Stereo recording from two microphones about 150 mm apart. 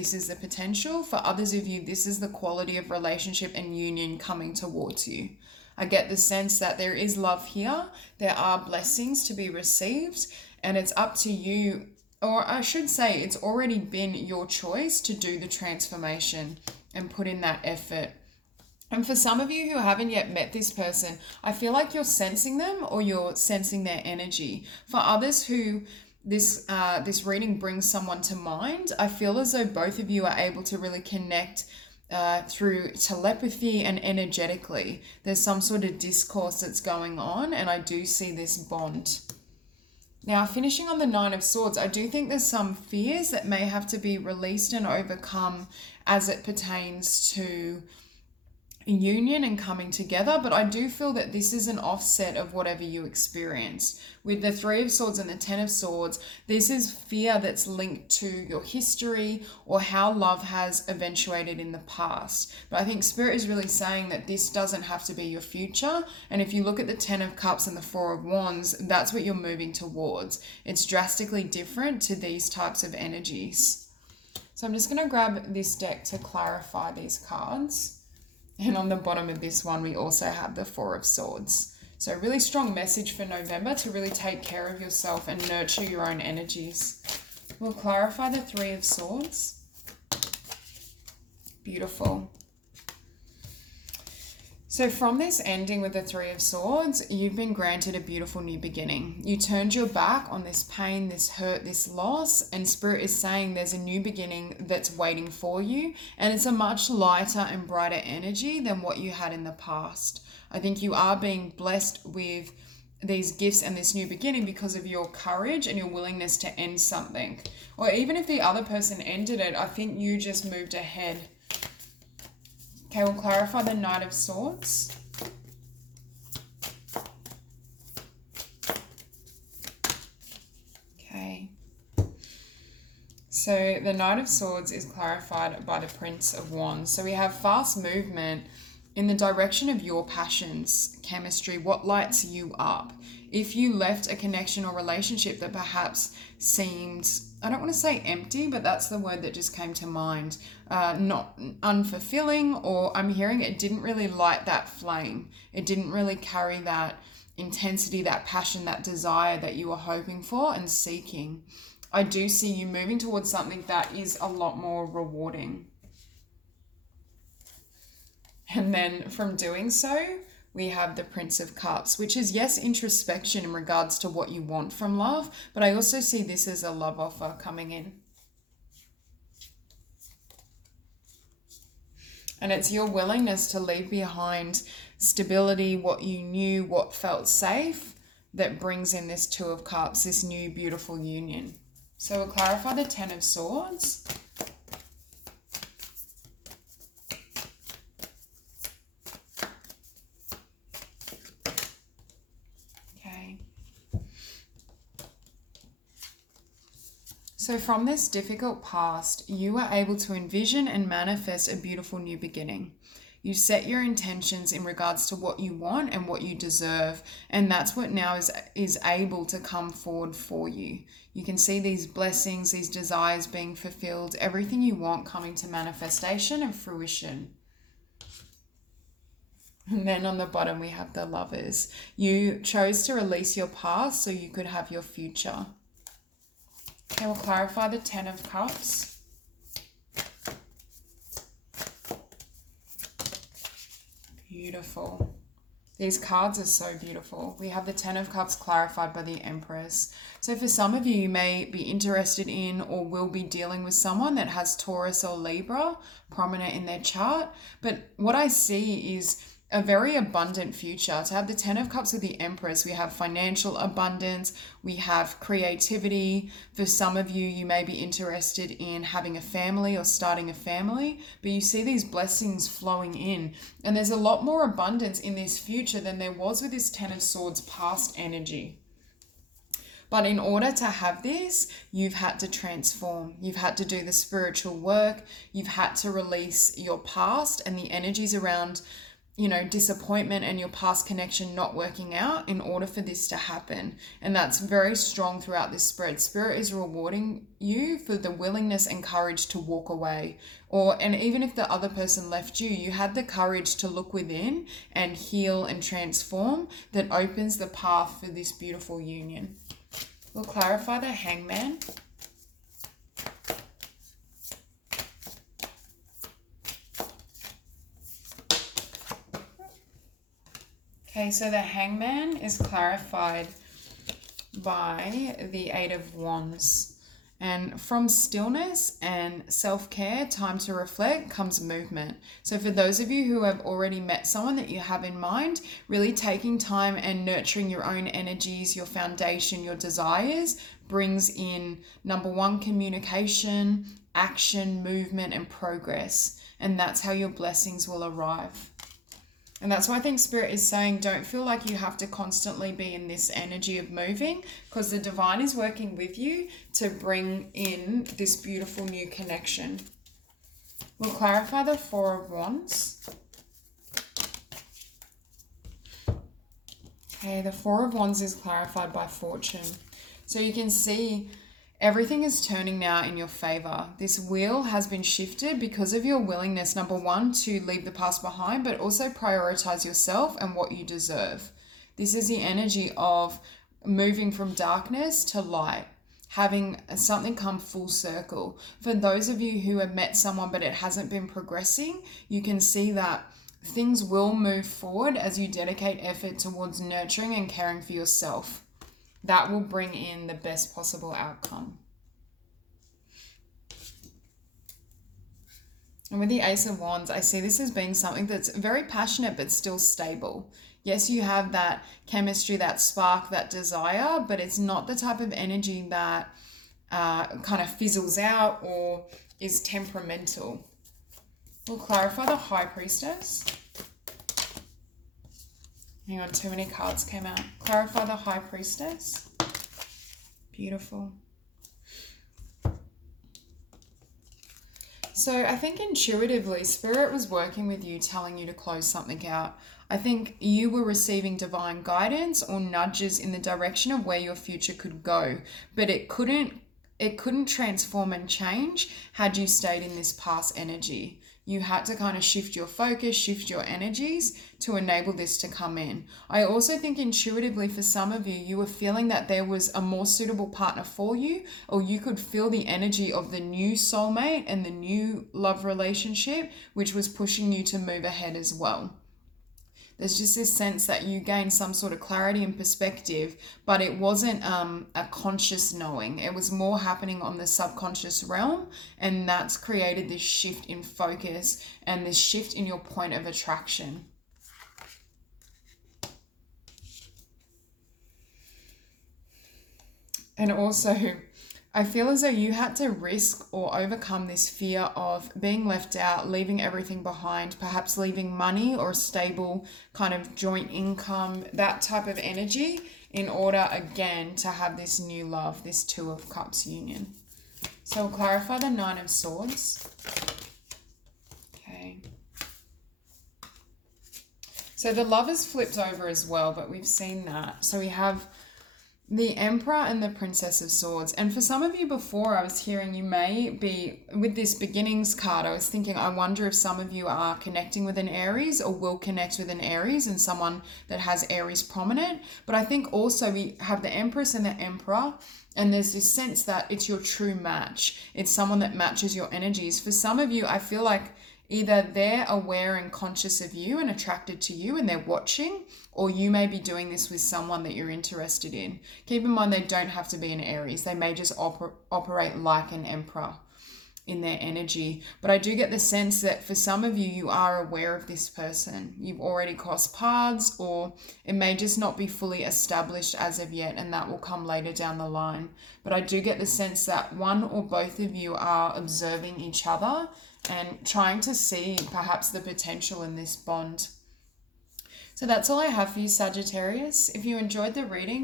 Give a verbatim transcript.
This is the potential. For others of you, this is the quality of relationship and union coming towards you. I get the sense that there is love here. There are blessings to be received, and it's up to you, or I should say it's already been your choice to do the transformation and put in that effort. And for some of you who haven't yet met this person, I feel like you're sensing them or you're sensing their energy. For others who this uh, this reading brings someone to mind, I feel as though both of you are able to really connect uh, through telepathy and energetically. There's some sort of discourse that's going on, and I do see this bond. Now, finishing on the Nine of Swords, I do think there's some fears that may have to be released and overcome as it pertains to union and coming together, but I do feel that this is an offset of whatever you experience. With the Three of Swords and the Ten of Swords, this is fear that's linked to your history or how love has eventuated in the past. But I think Spirit is really saying that this doesn't have to be your future, and if you look at the Ten of Cups and the Four of Wands, that's what you're moving towards. It's drastically different to these types of energies. So I'm just going to grab this deck to clarify these cards. And on the bottom of this one, we also have the Four of Swords. So really strong message for November to really take care of yourself and nurture your own energies. We'll clarify the Three of Swords. Beautiful. So from this ending with the Three of Swords, you've been granted a beautiful new beginning. You turned your back on this pain, this hurt, this loss, and Spirit is saying there's a new beginning that's waiting for you, and it's a much lighter and brighter energy than what you had in the past. I think you are being blessed with these gifts and this new beginning because of your courage and your willingness to end something. Or even if the other person ended it, I think you just moved ahead. Okay, we'll clarify the Knight of Swords. Okay. So the Knight of Swords is clarified by the Prince of Wands. So we have fast movement in the direction of your passions, chemistry, what lights you up. If you left a connection or relationship that perhaps seemed, I don't want to say empty, but that's the word that just came to mind, uh, not unfulfilling, or I'm hearing it didn't really light that flame. It didn't really carry that intensity, that passion, that desire that you were hoping for and seeking. I do see you moving towards something that is a lot more rewarding. And then from doing so, we have the Prince of Cups, which is, yes, introspection in regards to what you want from love, but I also see this as a love offer coming in. And it's your willingness to leave behind stability, what you knew, what felt safe, that brings in this Two of Cups, this new beautiful union. So we'll clarify the Ten of Swords. So from this difficult past, you were able to envision and manifest a beautiful new beginning. You set your intentions in regards to what you want and what you deserve, and that's what now is, is able to come forward for you. You can see these blessings, these desires being fulfilled, everything you want coming to manifestation and fruition. And then on the bottom, we have the Lovers. You chose to release your past so you could have your future. Okay, we'll clarify the Ten of Cups. Beautiful. These cards are so beautiful. We have the Ten of Cups clarified by the Empress. So for some of you, you may be interested in or will be dealing with someone that has Taurus or Libra prominent in their chart. But what I see is a very abundant future. To have the Ten of Cups with the Empress, we have financial abundance, we have creativity. For some of you, you may be interested in having a family or starting a family, but you see these blessings flowing in. And there's a lot more abundance in this future than there was with this Ten of Swords past energy. But in order to have this, you've had to transform. You've had to do the spiritual work. You've had to release your past and the energies around, you know, disappointment and your past connection not working out in order for this to happen. And that's very strong throughout this spread. Spirit is rewarding you for the willingness and courage to walk away, Or, and even if the other person left you, you had the courage to look within and heal and transform, that opens the path for this beautiful union. We'll clarify the Hangman. Okay, so the Hangman is clarified by the Eight of Wands. And from stillness and self-care, time to reflect, comes movement. So for those of you who have already met someone that you have in mind, really taking time and nurturing your own energies, your foundation, your desires, brings in, number one, communication, action, movement, and progress. And that's how your blessings will arrive. And that's why I think Spirit is saying, don't feel like you have to constantly be in this energy of moving, because the divine is working with you to bring in this beautiful new connection. We'll clarify the Four of Wands. Okay, the Four of Wands is clarified by Fortune. So you can see everything is turning now in your favor. This wheel has been shifted because of your willingness, number one, to leave the past behind, but also prioritize yourself and what you deserve. This is the energy of moving from darkness to light, having something come full circle. For those of you who have met someone but it hasn't been progressing, you can see that things will move forward as you dedicate effort towards nurturing and caring for yourself. That will bring in the best possible outcome. And with the Ace of Wands, I see this as being something that's very passionate but still stable. Yes, you have that chemistry, that spark, that desire, but it's not the type of energy that uh, kind of fizzles out or is temperamental. We'll clarify the High Priestess. Hang on, too many cards came out. Clarify the High Priestess. Beautiful. So I think intuitively, Spirit was working with you, telling you to close something out. I think you were receiving divine guidance or nudges in the direction of where your future could go, but it couldn't, it couldn't transform and change had you stayed in this past energy. You had to kind of shift your focus, shift your energies to enable this to come in. I also think intuitively for some of you, you were feeling that there was a more suitable partner for you, or you could feel the energy of the new soulmate and the new love relationship, which was pushing you to move ahead as well. There's just this sense that you gained some sort of clarity and perspective, but it wasn't um, a conscious knowing. It was more happening on the subconscious realm, and that's created this shift in focus and this shift in your point of attraction. And also, I feel as though you had to risk or overcome this fear of being left out, leaving everything behind, perhaps leaving money or a stable kind of joint income, that type of energy, in order again to have this new love, this Two of Cups union. So we'll clarify the Nine of Swords. Okay. So the Lovers flipped over as well, but we've seen that. So we have the Emperor and the Princess of Swords. And for some of you before, I was hearing you may be, with this beginnings card, I was thinking, I wonder if some of you are connecting with an Aries or will connect with an Aries and someone that has Aries prominent. But I think also we have the Empress and the Emperor, and there's this sense that it's your true match. It's someone that matches your energies. For some of you, I feel like either they're aware and conscious of you and attracted to you and they're watching, or you may be doing this with someone that you're interested in. Keep in mind, they don't have to be an Aries. They may just oper- operate like an Emperor in their energy. But I do get the sense that for some of you, you are aware of this person. You've already crossed paths, or it may just not be fully established as of yet, and that will come later down the line. But I do get the sense that one or both of you are observing each other and trying to see perhaps the potential in this bond. So that's all I have for you, Sagittarius. If you enjoyed the reading,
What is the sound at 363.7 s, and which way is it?
Typewriter, 25° right (ahead or behind).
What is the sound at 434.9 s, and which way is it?
Speech, 40° right (ahead or behind).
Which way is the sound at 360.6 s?
35° right (ahead or behind).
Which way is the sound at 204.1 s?
30° right (ahead or behind).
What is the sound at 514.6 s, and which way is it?
A woman's voice, 40° right (ahead or behind).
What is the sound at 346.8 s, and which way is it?
A woman's voice, 30° right (ahead or behind).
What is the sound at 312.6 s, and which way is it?
Shuffling cards, 25° right (ahead or behind).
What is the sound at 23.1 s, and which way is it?
Speech, 35° right (ahead or behind).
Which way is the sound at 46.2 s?
30° right (ahead or behind).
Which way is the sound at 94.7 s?
40° right (ahead or behind).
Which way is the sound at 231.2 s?
35° right (ahead or behind).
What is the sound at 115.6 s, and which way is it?
Speech, 30° right (ahead or behind).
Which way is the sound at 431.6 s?
35° right (ahead or behind).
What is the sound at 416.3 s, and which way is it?
A woman's voice, 30° right (ahead or behind).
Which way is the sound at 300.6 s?
30° right (ahead or behind).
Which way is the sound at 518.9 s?
30° right (ahead or behind).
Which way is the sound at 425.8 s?
50° right (ahead or behind).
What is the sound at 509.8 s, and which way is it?
Crushing, 20° right (ahead or behind).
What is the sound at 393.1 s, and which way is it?
Speech, 30° right (ahead or behind).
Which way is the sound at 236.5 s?
25° right (ahead or behind).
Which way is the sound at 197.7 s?
25° right (ahead or behind).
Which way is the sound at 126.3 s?
25° right (ahead or behind).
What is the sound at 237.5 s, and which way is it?
Speech, 35° right (ahead or behind).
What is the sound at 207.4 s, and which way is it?
Speech, 35° right (ahead or behind).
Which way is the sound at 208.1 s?
30° right (ahead or behind).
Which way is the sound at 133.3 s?
40° right (ahead or behind).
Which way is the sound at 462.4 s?
30° right (ahead or behind).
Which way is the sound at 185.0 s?
40° right (ahead or behind).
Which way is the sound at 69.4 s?
30° right (ahead or behind).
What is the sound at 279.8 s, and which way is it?
A woman's voice, 40° right (ahead or behind).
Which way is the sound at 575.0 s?
35° right (ahead or behind).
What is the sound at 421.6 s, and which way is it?
Speech, 35° right (ahead or behind).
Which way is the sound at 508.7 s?
35° right (ahead or behind).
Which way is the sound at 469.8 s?
30° right (ahead or behind).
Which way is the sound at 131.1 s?
40° right (ahead or behind).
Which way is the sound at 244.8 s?
35° right (ahead or behind).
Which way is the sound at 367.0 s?
45° right (ahead or behind).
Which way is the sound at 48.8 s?
35° right (ahead or behind).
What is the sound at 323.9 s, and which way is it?
A woman's voice, 35° right (ahead or behind).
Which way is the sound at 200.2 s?
20° right (ahead or behind).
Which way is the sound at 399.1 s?
40° right (ahead or behind).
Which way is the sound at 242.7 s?
15° right (ahead or behind).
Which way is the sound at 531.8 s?
30° right (ahead or behind).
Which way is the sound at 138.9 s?
30° right (ahead or behind).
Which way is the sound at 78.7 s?
40° right (ahead or behind).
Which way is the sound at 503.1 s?
40° right (ahead or behind).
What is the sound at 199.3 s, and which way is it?
Chopping, 25° right (ahead or behind).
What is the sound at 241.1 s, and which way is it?
Shuffling cards, 20° right (ahead or behind).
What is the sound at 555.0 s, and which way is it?
A woman's voice, 30° right (ahead or behind).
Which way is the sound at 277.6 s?
35° right (ahead or behind).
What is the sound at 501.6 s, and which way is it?
Speech, 55° right (ahead or behind).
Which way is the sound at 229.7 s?
35° right (ahead or behind).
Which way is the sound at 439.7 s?
30° right (ahead or behind).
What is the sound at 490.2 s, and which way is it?
Speech, 40° right (ahead or behind).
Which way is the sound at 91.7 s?
35° right (ahead or behind).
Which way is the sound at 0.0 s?
35° right (ahead or behind).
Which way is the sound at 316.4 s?
25° right (ahead or behind).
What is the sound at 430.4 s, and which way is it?
Speech, 40° right (ahead or behind).